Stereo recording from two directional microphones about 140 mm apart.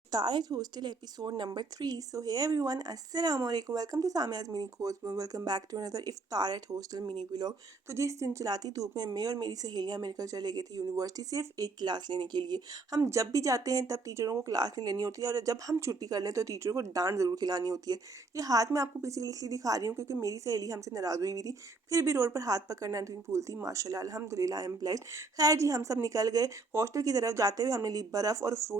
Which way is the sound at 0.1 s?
30° right (ahead or behind).